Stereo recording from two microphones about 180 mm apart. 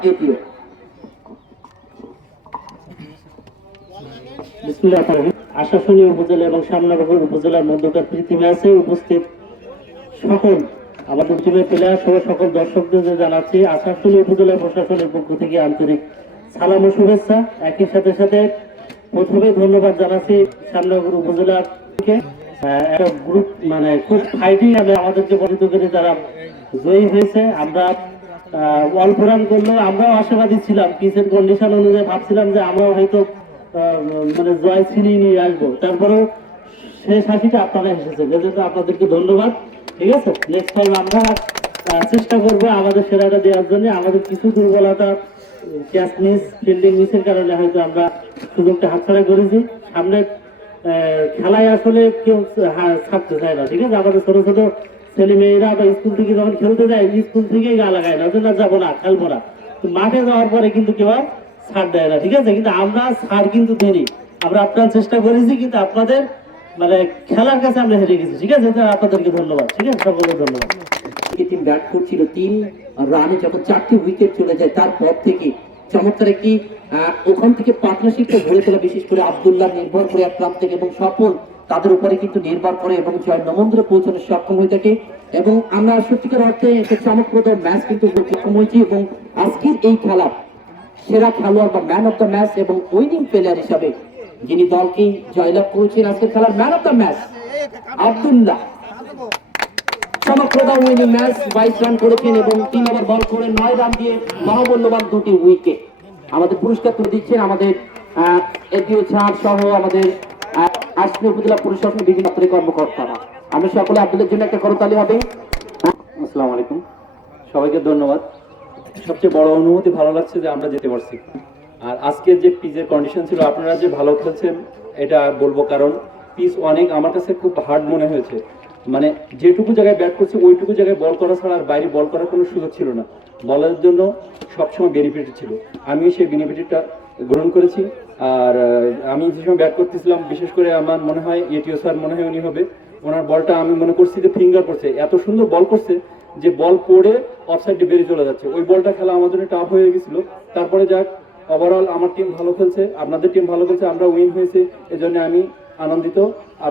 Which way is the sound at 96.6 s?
15° left (ahead or behind).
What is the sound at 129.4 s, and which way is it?
Speech, 20° left (ahead or behind).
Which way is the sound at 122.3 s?
Centre (ahead or behind).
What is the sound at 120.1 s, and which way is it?
Speech, centre (ahead or behind).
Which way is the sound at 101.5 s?
45° left (ahead or behind).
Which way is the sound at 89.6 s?
35° right (ahead or behind).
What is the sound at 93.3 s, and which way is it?
Speech, 60° left (ahead or behind).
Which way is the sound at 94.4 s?
40° left (ahead or behind).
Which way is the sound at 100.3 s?
35° left (ahead or behind).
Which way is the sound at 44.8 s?
55° left (ahead or behind).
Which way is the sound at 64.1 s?
45° left (ahead or behind).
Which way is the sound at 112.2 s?
35° left (ahead or behind).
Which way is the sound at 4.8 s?
45° left (ahead or behind).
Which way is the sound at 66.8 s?
40° left (ahead or behind).